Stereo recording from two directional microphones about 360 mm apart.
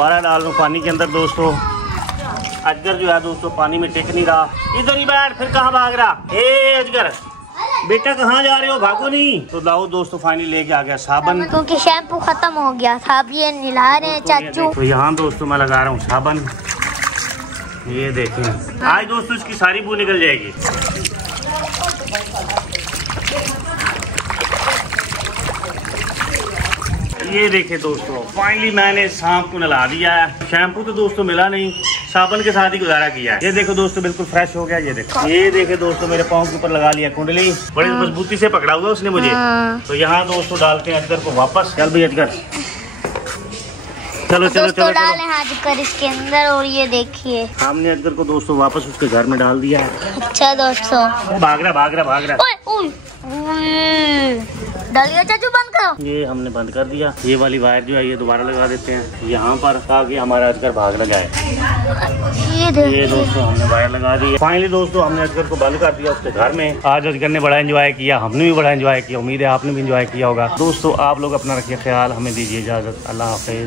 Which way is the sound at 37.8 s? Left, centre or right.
Centre.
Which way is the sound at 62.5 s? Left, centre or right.
Centre.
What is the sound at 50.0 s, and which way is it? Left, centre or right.
A woman's voice, centre.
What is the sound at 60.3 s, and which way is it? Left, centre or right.
Speech, centre.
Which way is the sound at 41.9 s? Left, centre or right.
Centre.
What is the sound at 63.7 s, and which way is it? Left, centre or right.
Speech, centre.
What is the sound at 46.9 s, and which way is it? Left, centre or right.
A woman's voice, centre.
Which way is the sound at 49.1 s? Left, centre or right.
Centre.